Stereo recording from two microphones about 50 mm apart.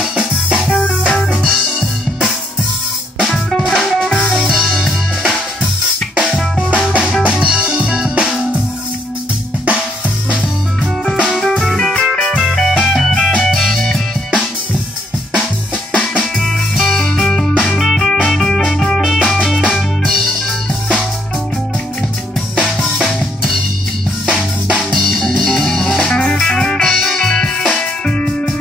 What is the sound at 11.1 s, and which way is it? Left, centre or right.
Music, left.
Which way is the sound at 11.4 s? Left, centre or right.
Centre.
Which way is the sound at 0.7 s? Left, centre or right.
Left.